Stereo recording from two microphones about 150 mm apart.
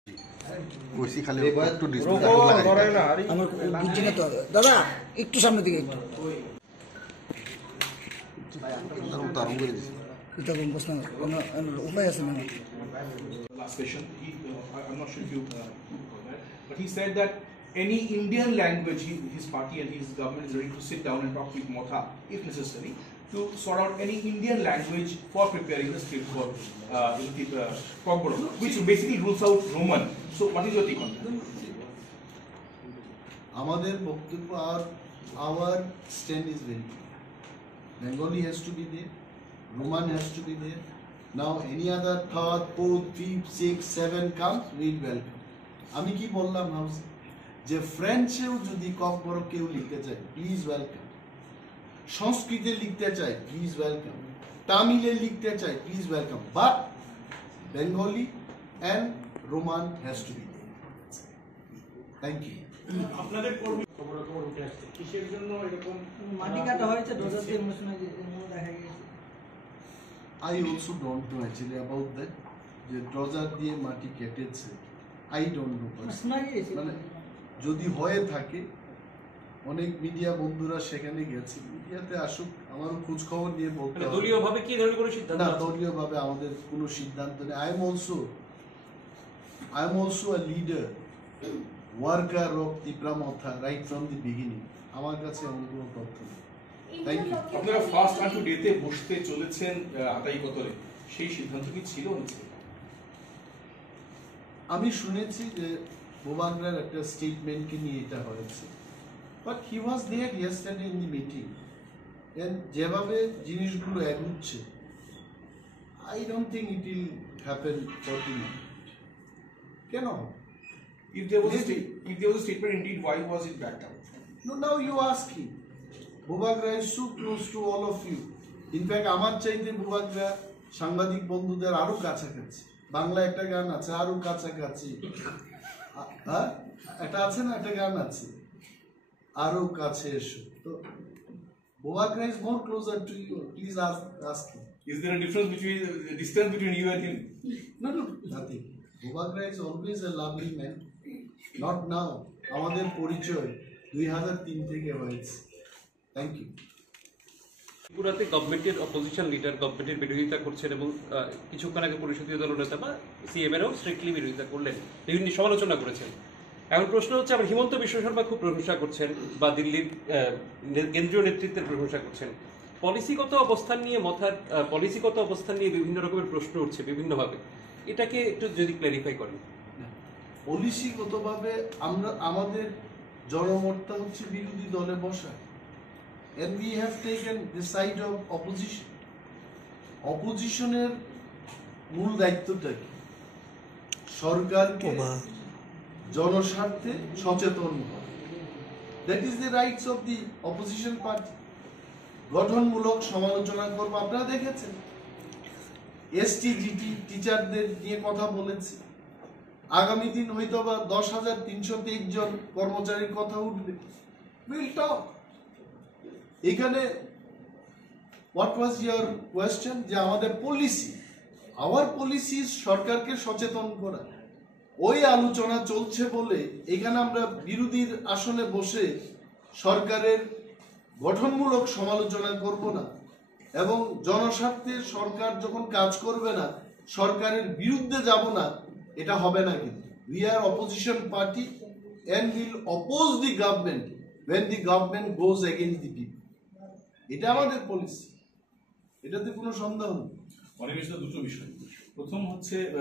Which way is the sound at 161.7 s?
35° right (ahead or behind).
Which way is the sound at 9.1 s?
20° left (ahead or behind).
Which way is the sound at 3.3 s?
50° left (ahead or behind).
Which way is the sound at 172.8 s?
20° right (ahead or behind).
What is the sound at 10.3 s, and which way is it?
A man's voice, 60° left (ahead or behind).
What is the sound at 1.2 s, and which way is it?
A man's voice, 25° left (ahead or behind).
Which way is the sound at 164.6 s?
30° right (ahead or behind).